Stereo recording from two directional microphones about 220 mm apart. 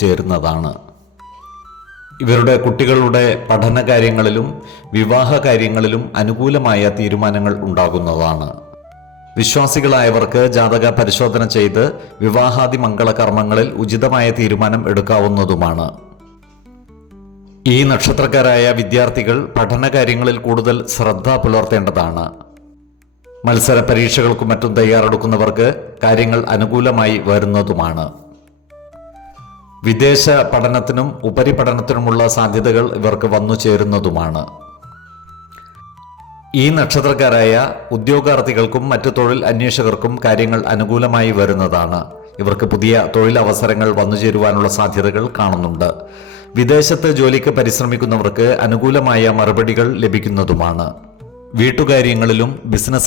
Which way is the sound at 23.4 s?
50° left (ahead or behind).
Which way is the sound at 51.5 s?
45° left (ahead or behind).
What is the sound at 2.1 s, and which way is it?
A man's voice, 45° left (ahead or behind).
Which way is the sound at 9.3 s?
45° left (ahead or behind).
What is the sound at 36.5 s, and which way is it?
A man's voice, 55° left (ahead or behind).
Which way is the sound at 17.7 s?
50° left (ahead or behind).